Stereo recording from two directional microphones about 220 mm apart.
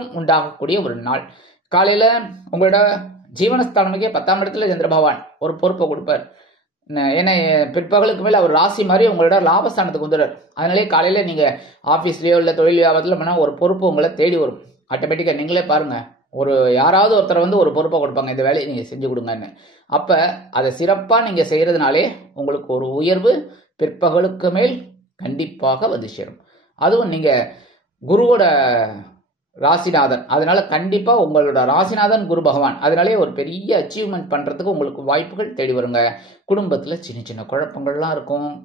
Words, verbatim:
உண்டாகக்கூடிய ஒரு நாள். காலையில உங்களோட ஜீவனஸ்தானமுக்கே பத்தாம் இடத்துல சந்திர பகவான் ஒரு பொறுப்பை கொடுப்பார். ஏன்னா பிற்பகலுக்கு மேலே அவர் ராசி மாதிரி உங்களோட லாபஸ்தானத்துக்கு வந்துடுறார். அதனாலே காலையில் நீங்கள் ஆஃபீஸ்லேயோ இல்லை தொழில் வியாபாரத்தில் பண்ணால் ஒரு பொறுப்பு உங்களை தேடி வரும். ஆட்டோமேட்டிக்காக நீங்களே பாருங்கள், ஒரு யாராவது ஒருத்தர் வந்து ஒரு பொறுப்பை கொடுப்பாங்க, இந்த வேலையை நீங்கள் செஞ்சு கொடுங்கன்னு. அப்போ அதை சிறப்பாக நீங்கள் செய்கிறதுனாலே உங்களுக்கு ஒரு உயர்வு பிற்பகலுக்கு மேல் கண்டிப்பாக வந்து சேரும். அதுவும் நீங்கள் குருவோட ராசிநாதன், அதனால கண்டிப்பாக உங்களோட ராசிநாதன் குரு பகவான், அதனாலே ஒரு பெரிய அச்சீவ்மெண்ட் பண்ணுறதுக்கு உங்களுக்கு வாய்ப்புகள் தேடி வருங்க. குடும்பத்தில் சின்ன சின்ன குழப்பங்கள்லாம் இருக்கும்.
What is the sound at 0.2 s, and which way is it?
Speech, 20° left (ahead or behind).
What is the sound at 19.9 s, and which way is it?
Speech, 20° left (ahead or behind).